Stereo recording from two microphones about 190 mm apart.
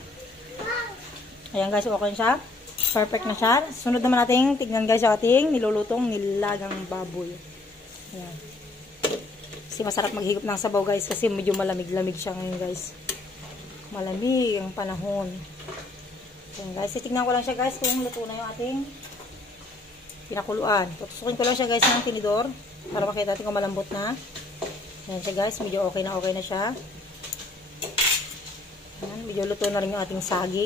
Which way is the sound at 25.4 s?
20° left (ahead or behind).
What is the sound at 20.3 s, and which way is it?
Speech, 15° left (ahead or behind).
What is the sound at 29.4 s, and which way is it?
A woman's voice, 15° left (ahead or behind).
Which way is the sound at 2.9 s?
15° left (ahead or behind).